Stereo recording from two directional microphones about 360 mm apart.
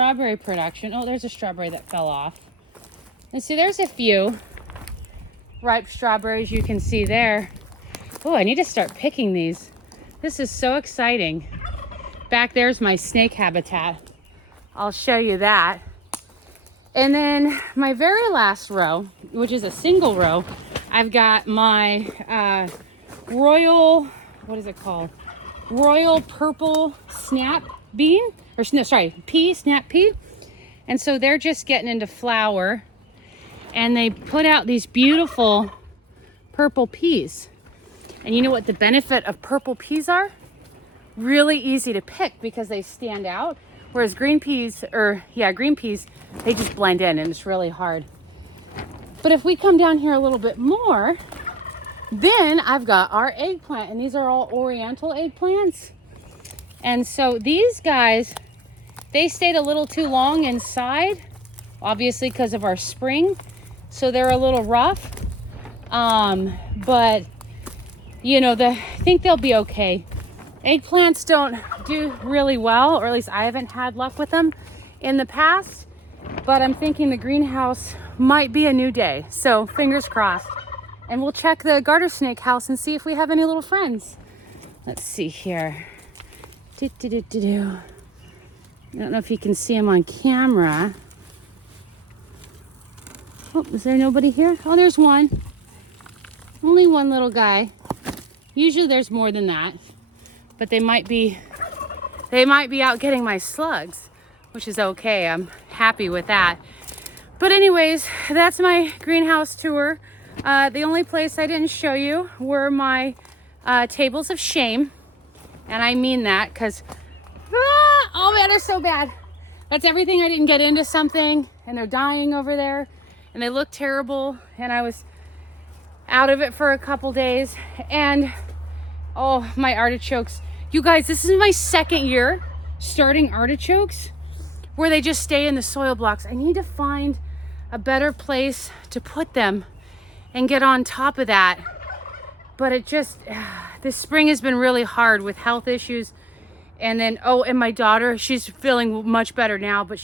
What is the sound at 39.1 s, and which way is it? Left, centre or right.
Speech, centre.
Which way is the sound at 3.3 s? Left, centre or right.
Centre.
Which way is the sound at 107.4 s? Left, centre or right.
Centre.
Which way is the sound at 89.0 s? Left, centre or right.
Centre.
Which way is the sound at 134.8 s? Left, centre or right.
Centre.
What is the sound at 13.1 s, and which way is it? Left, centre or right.
A woman's voice, right.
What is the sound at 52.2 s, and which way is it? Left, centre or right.
Speech, centre.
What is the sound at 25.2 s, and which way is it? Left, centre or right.
Fowl, centre.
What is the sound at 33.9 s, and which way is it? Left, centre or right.
Speech, centre.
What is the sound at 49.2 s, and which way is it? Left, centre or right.
Speech, centre.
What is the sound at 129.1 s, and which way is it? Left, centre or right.
Speech, centre.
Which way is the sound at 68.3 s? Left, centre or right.
Centre.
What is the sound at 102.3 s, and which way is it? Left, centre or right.
Speech, centre.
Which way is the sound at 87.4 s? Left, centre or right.
Centre.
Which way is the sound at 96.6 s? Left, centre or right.
Centre.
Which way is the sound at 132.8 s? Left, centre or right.
Centre.